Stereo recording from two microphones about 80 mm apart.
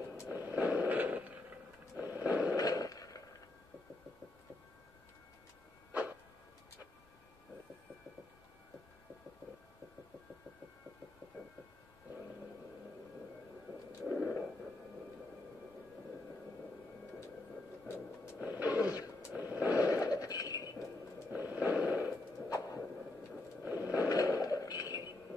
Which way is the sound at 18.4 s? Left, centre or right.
Right.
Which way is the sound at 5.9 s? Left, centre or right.
Centre.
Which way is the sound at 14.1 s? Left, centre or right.
Left.